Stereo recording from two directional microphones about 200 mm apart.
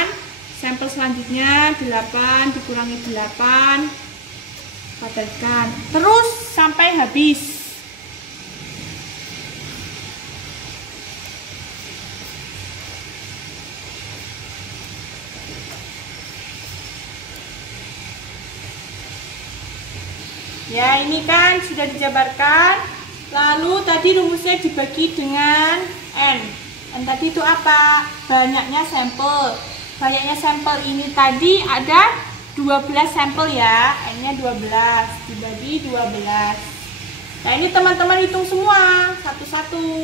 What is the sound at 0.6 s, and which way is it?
A woman's voice, 40° left (ahead or behind).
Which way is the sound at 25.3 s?
15° left (ahead or behind).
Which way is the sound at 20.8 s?
15° left (ahead or behind).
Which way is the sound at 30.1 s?
10° left (ahead or behind).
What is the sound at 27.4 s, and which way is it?
A woman's voice, 15° left (ahead or behind).